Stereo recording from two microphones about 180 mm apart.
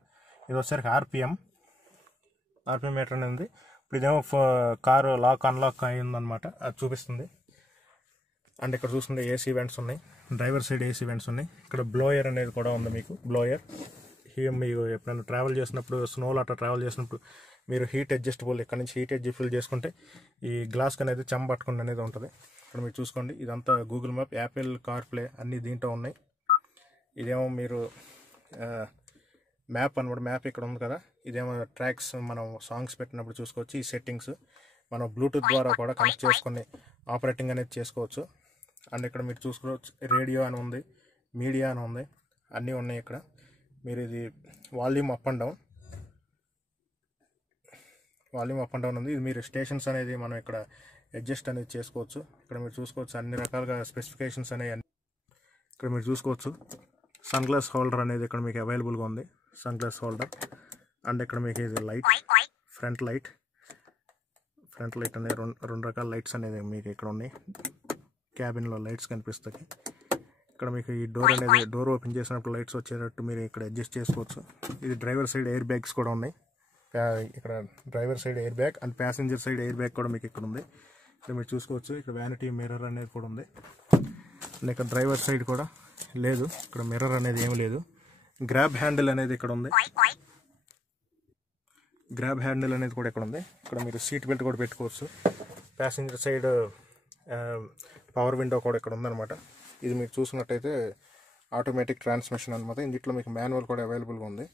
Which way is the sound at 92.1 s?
Centre (ahead or behind).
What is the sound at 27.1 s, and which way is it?
Speech, centre (ahead or behind).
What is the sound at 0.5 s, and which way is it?
Speech, 5° right (ahead or behind).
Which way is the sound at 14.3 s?
Centre (ahead or behind).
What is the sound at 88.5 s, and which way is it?
Speech, 5° left (ahead or behind).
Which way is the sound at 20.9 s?
Centre (ahead or behind).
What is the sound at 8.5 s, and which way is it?
Speech, 5° left (ahead or behind).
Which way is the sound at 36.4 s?
Centre (ahead or behind).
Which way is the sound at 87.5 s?
35° right (ahead or behind).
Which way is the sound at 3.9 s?
10° right (ahead or behind).